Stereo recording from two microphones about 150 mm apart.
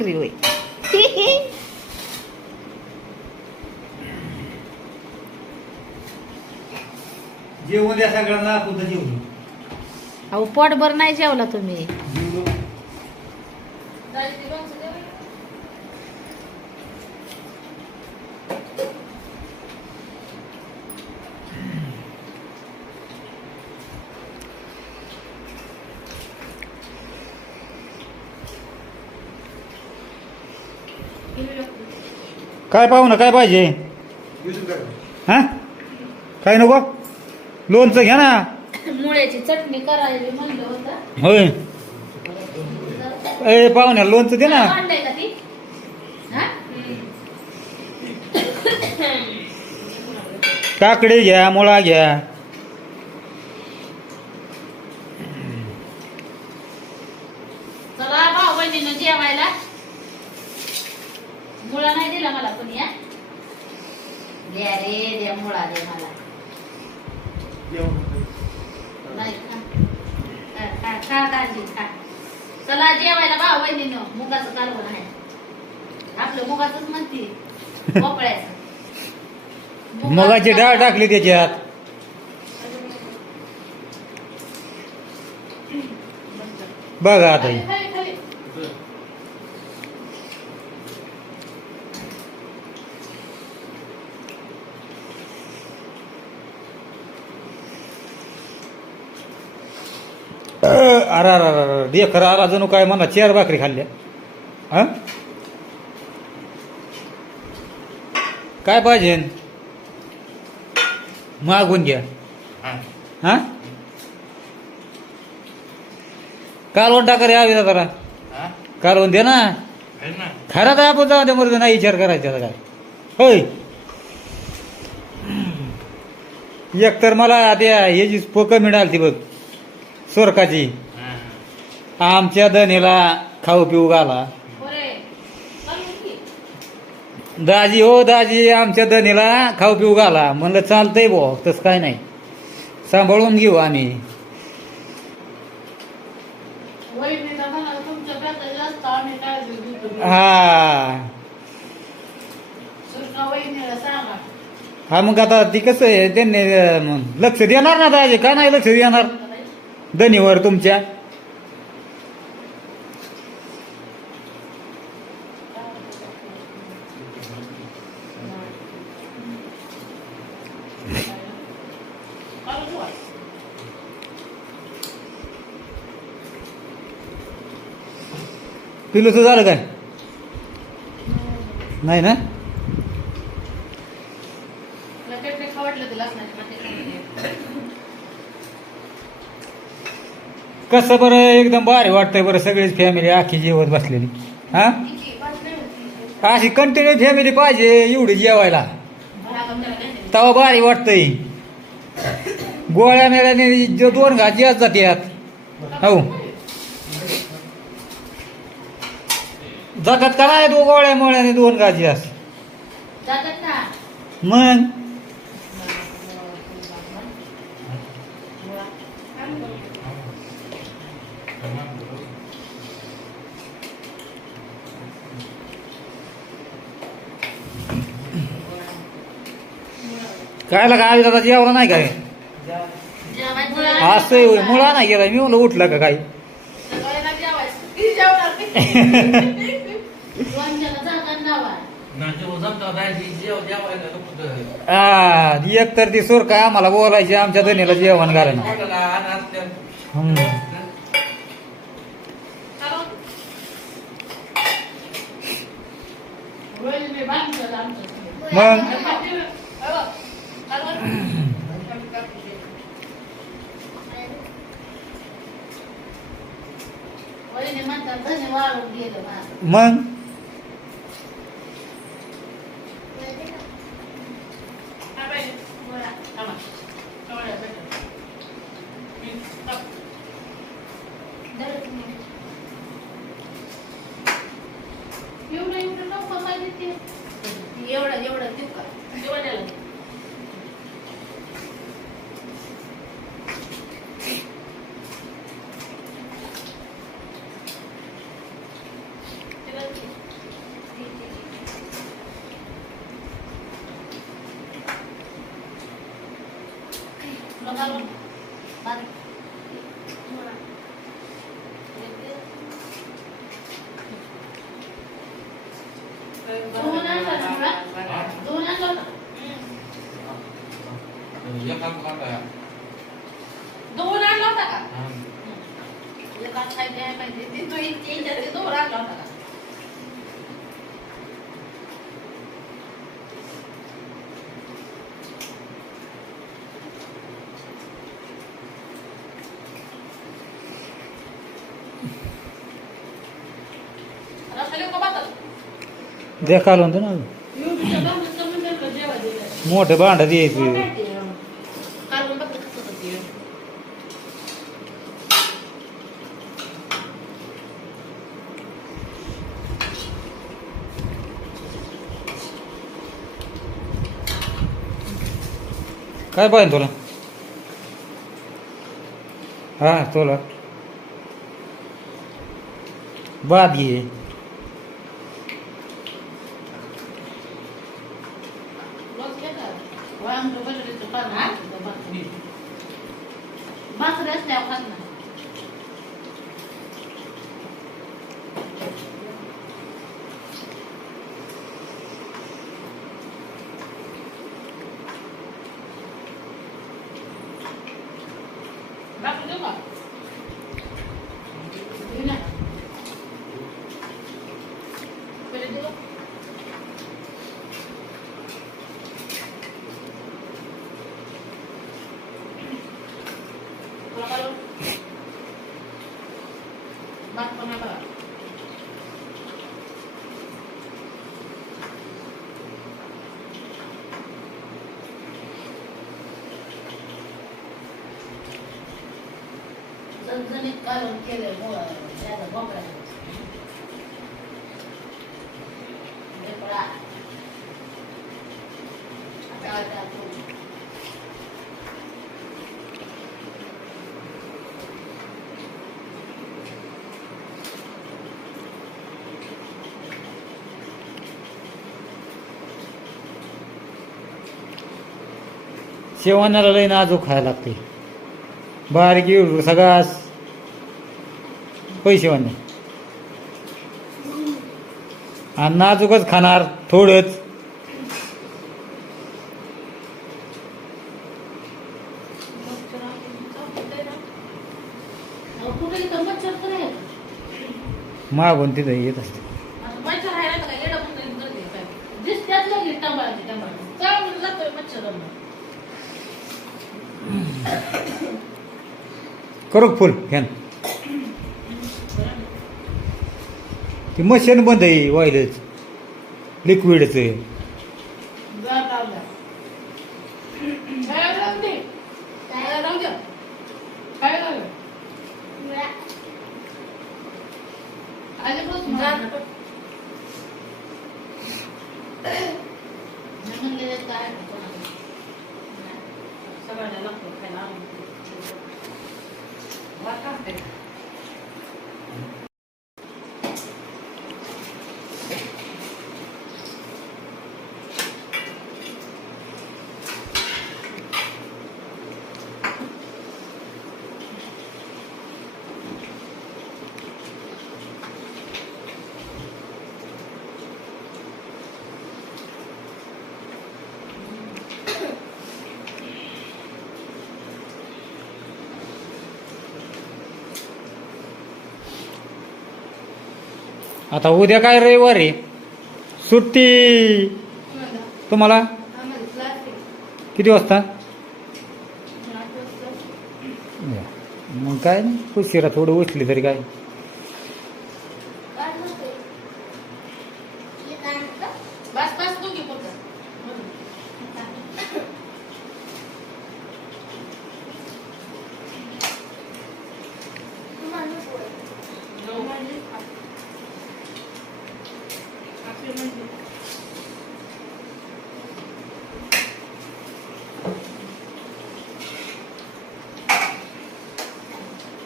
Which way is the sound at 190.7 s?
15° right (ahead or behind).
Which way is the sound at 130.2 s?
15° right (ahead or behind).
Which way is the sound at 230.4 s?
10° right (ahead or behind).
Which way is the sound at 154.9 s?
15° right (ahead or behind).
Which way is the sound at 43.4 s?
10° right (ahead or behind).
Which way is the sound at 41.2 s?
5° right (ahead or behind).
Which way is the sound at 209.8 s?
10° right (ahead or behind).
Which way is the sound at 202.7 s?
15° right (ahead or behind).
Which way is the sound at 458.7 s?
15° right (ahead or behind).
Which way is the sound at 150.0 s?
15° right (ahead or behind).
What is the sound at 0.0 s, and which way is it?
A woman's voice, 15° right (ahead or behind).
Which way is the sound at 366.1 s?
10° right (ahead or behind).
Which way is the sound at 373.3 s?
15° right (ahead or behind).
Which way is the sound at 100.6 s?
20° right (ahead or behind).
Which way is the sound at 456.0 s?
10° right (ahead or behind).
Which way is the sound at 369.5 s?
15° right (ahead or behind).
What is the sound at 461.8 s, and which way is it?
A man's voice, 10° right (ahead or behind).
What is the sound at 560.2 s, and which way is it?
Speech, 10° right (ahead or behind).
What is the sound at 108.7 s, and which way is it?
Speech, 5° right (ahead or behind).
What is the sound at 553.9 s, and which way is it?
Speech, 5° right (ahead or behind).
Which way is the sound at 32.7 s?
5° right (ahead or behind).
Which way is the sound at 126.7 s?
15° right (ahead or behind).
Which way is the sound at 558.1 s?
10° right (ahead or behind).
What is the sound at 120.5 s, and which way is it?
A man's voice, 10° right (ahead or behind).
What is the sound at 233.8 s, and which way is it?
Speech, 15° right (ahead or behind).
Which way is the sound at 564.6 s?
20° right (ahead or behind).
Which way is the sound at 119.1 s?
5° right (ahead or behind).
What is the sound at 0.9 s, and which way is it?
Music, 15° right (ahead or behind).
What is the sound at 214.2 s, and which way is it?
Speech, 15° right (ahead or behind).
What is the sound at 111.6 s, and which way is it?
Speech, 10° right (ahead or behind).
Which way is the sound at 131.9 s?
10° right (ahead or behind).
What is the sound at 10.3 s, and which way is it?
A woman's voice, 10° right (ahead or behind).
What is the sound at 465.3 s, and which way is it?
A man's voice, 15° right (ahead or behind).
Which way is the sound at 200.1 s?
15° right (ahead or behind).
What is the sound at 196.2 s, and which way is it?
A man's voice, 15° right (ahead or behind).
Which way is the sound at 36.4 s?
15° right (ahead or behind).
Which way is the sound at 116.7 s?
10° right (ahead or behind).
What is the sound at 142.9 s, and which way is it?
Speech, 15° right (ahead or behind).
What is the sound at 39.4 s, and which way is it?
A woman's voice, 65° right (ahead or behind).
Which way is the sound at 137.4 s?
5° right (ahead or behind).